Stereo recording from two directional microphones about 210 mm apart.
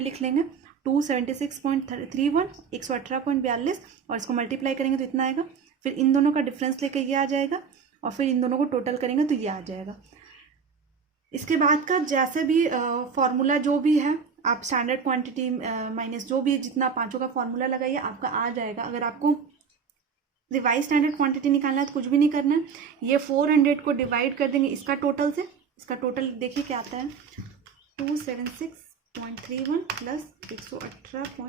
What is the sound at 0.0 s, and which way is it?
Speech, 30° right (ahead or behind).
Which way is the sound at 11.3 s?
35° right (ahead or behind).